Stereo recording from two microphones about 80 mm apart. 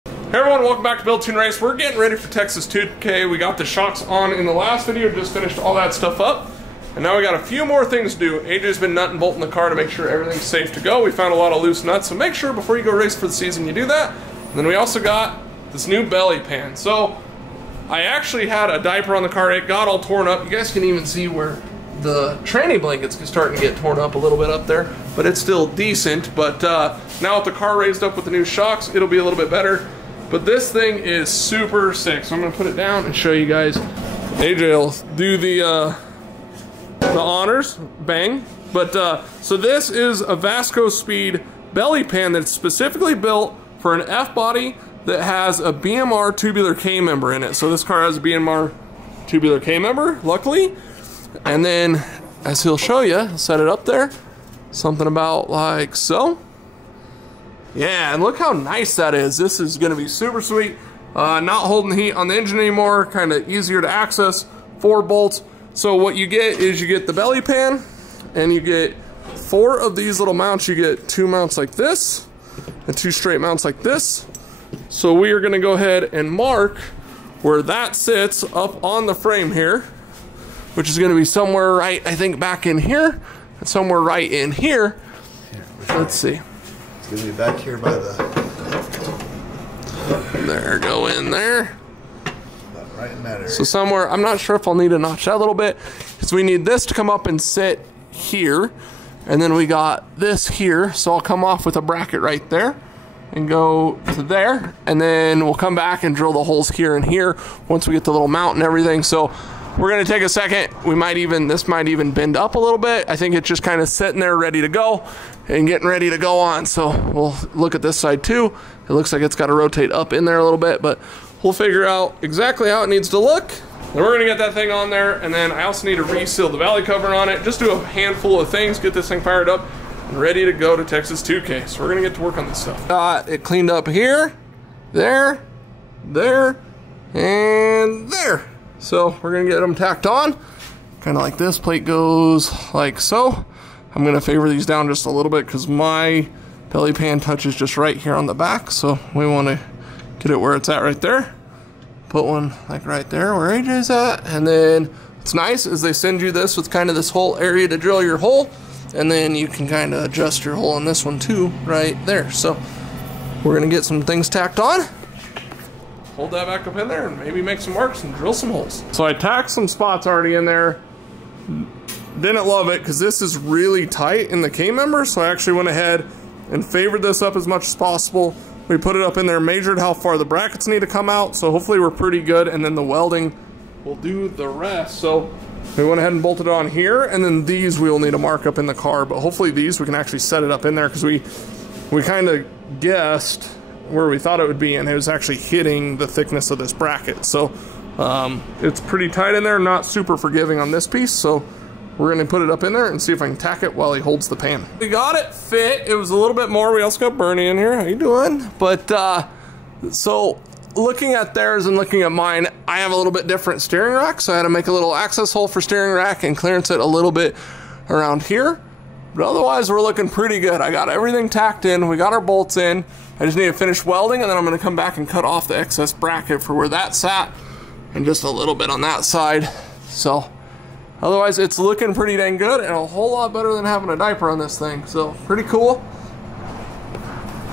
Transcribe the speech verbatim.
Hey everyone, welcome back to Build Tune Race. We're getting ready for Texas two K. We got the shocks on in the last video, just finished all that stuff up. And now we got a few more things to do. A J's been nut and bolting the car to make sure everything's safe to go. We found a lot of loose nuts, so make sure before you go race for the season you do that. And then we also got this new belly pan. So I actually had a diaper on the car. It got all torn up. You guys can even see where the tranny blankets are starting to get torn up a little bit up there, but it's still decent. But uh, now with the car raised up with the new shocks, it'll be a little bit better. But this thing is super sick, so I'm gonna put it down and show you guys. A J will do the uh, the honors, bang. But uh, so this is a Vasco Speed belly pan that's specifically built for an F body that has a B M R tubular K member in it. So this car has a B M R tubular K member, luckily. And then, as he'll show you, he'll set it up there, something about like so. Yeah, and look how nice that is. This is gonna be super sweet. Uh, not holding heat on the engine anymore, kind of easier to access, four bolts. So what you get is you get the belly pan, and you get four of these little mounts. You get two mounts like this, and two straight mounts like this. So we are gonna go ahead and mark where that sits up on the frame here, which is gonna be somewhere right, I think, back in here, and somewhere right in here. Let's see. It's gonna be back here by the... There, go in there. Right in that area. So somewhere, I'm not sure if I'll need to notch that a little bit, because we need this to come up and sit here, and then we got this here, so I'll come off with a bracket right there, and go to there, and then we'll come back and drill the holes here and here, once we get the little mount and everything. So we're gonna take a second. We might even, this might even bend up a little bit. I think it's just kind of sitting there ready to go and getting ready to go on. So we'll look at this side too. It looks like it's got to rotate up in there a little bit, but we'll figure out exactly how it needs to look. Then we're gonna get that thing on there, and then I also need to reseal the valley cover on it. Just do a handful of things, get this thing fired up and ready to go to Texas two K. So we're gonna get to work on this stuff. Got it cleaned up here, there, there, and there. So we're gonna get them tacked on, kind of like this. Plate goes like so. I'm gonna favor these down just a little bit because my belly pan touches just right here on the back. So we wanna get it where it's at right there. Put one like right there where A J's at. And then what's nice is they send you this with kind of this whole area to drill your hole. And then you can kind of adjust your hole on this one too, right there. So we're gonna get some things tacked on. Hold that back up in there and maybe make some marks and drill some holes. So I tacked some spots already in there. Didn't love it because this is really tight in the K member. So I actually went ahead and favored this up as much as possible. We put it up in there, measured how far the brackets need to come out. So hopefully we're pretty good. And then the welding will do the rest. So we went ahead and bolted it on here. And then these we will need to mark up in the car. But hopefully these we can actually set it up in there because we, we kind of guessed where we thought it would be, and it was actually hitting the thickness of this bracket. So um, it's pretty tight in there, not super forgiving on this piece. So we're gonna put it up in there and see if I can tack it while he holds the pan. We got it fit. It was a little bit more. We also got Bernie in here. How you doing? But uh, so looking at theirs and looking at mine, I have a little bit different steering rack. So I had to make a little access hole for steering rack and clearance it a little bit around here. But otherwise we're looking pretty good. I got everything tacked in. We got our bolts in. I just need to finish welding, and then I'm gonna come back and cut off the excess bracket for where that sat and just a little bit on that side. So otherwise it's looking pretty dang good and a whole lot better than having a diaper on this thing. So pretty cool.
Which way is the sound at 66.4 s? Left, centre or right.
Centre.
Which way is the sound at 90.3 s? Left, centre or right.
Centre.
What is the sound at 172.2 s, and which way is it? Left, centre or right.
Speech, right.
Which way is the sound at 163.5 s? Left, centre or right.
Centre.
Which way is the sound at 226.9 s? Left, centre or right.
Centre.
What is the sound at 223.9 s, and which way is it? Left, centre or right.
Speech, left.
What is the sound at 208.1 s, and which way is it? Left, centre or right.
Speech, centre.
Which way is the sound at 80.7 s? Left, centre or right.
Centre.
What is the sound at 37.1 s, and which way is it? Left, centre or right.
A man's voice, left.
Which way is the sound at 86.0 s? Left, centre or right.
Left.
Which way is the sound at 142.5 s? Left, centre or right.
Centre.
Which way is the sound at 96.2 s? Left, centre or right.
Centre.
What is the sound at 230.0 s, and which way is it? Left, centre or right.
Speech, centre.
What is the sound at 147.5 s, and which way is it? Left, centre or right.
Speech, centre.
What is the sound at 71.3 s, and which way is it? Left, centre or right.
Speech, right.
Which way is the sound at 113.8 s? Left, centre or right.
Right.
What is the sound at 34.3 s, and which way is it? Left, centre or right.
Speech, centre.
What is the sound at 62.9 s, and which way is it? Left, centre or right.
A man's voice, left.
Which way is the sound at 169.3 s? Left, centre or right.
Right.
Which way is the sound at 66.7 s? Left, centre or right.
Right.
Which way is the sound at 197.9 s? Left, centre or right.
Right.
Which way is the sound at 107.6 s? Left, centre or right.
Centre.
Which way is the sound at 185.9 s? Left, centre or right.
Right.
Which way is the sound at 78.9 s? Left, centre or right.
Left.